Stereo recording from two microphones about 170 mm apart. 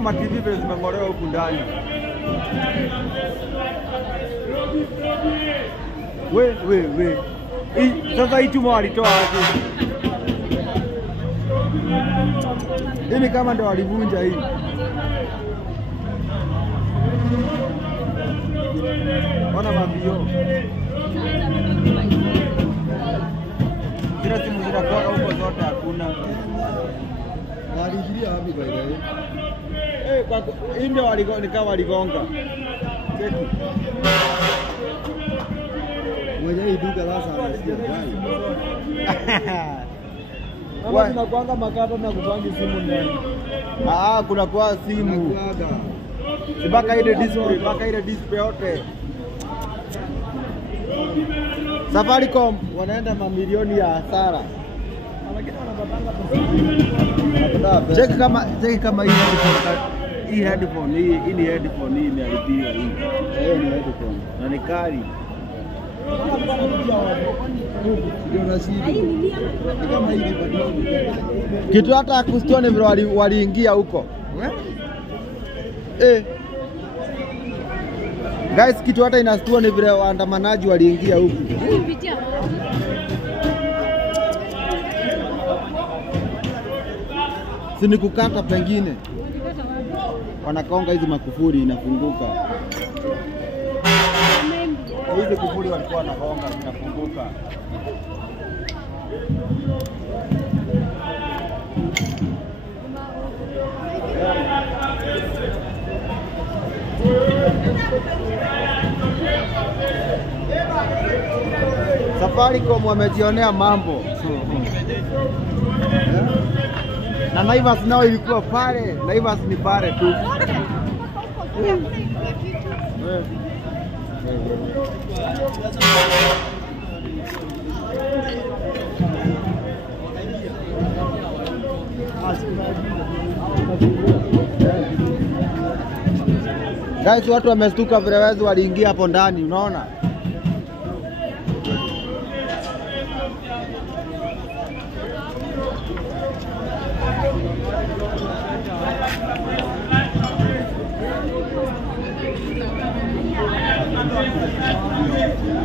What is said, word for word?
Mativi zimeng'olewa huku ndani. We we we. Hii sasa hii chuma walitoa wapi? Hii ni kama ndio walivunja hii. Ona mabio. Kila simu zinakuwa huko zote hakuna. Waliingilia wapi by the way? Eh, kwa ndio waligo nikawa waligonga. Cheki. Mwenye hii duka sasa anasikia gani? Mama tunakuanga makato na kupangi simu ndani. Ah, kuna kwa simu. Sibaka ile display, baka ile display yote. Safaricom wanaenda mamilioni ya hasara. Check kama check kama hii headphone hii headphone hii hii ni headphone hii imeharibiwa hii. Eh, ni headphone. Na ni kali. Ndio nasibu. Kama hii kitu hata akusione vile wali waliingia huko. Eh? Guys, kitu hata inastua ni vile waandamanaji waliingia huko. Sini kukata pengine. Wanakonga hizi makufuri inafunguka. Hizi kufuri walikuwa wanakonga inafunguka. Safaricom wamejionea mambo. Na Naivas nao ilikuwa pale, Naivas ni pale tu. Guys, watu wamestuka vile wezi waliingia hapo ndani, unaona?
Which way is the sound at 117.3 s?
30° left (ahead or behind).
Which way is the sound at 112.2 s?
25° left (ahead or behind).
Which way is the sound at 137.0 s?
30° left (ahead or behind).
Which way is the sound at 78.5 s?
25° left (ahead or behind).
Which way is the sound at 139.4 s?
25° left (ahead or behind).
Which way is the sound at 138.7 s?
45° left (ahead or behind).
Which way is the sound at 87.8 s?
35° left (ahead or behind).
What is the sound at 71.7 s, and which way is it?
A man's voice, 30° left (ahead or behind).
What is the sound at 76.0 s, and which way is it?
Speech, 45° left (ahead or behind).